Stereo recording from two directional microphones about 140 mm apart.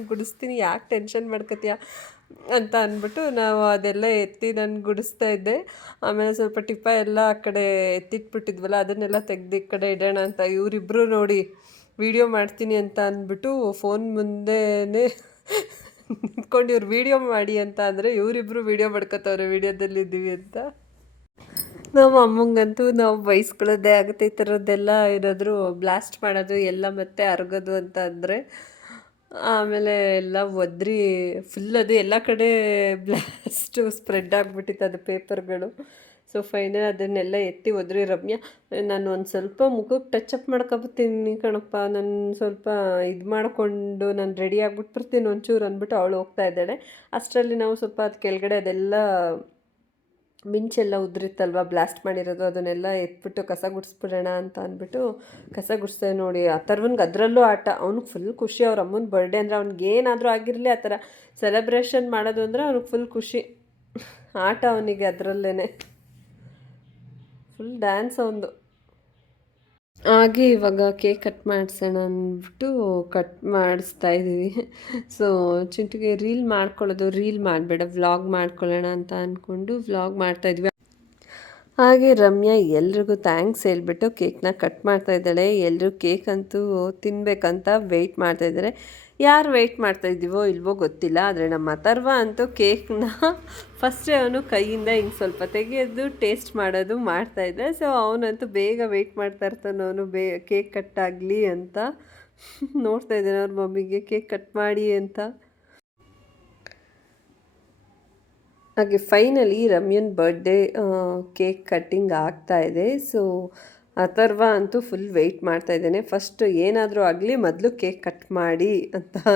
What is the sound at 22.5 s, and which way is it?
Speech, 35° left (ahead or behind).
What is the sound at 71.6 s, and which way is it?
A woman's voice, 35° left (ahead or behind).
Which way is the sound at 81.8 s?
25° left (ahead or behind).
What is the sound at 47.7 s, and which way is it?
Speech, 15° left (ahead or behind).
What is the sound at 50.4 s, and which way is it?
Speech, 15° left (ahead or behind).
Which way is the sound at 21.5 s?
20° left (ahead or behind).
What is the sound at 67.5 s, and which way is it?
Speech, 15° left (ahead or behind).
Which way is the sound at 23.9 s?
30° left (ahead or behind).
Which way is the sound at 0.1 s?
35° left (ahead or behind).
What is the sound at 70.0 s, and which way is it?
Speech, 35° left (ahead or behind).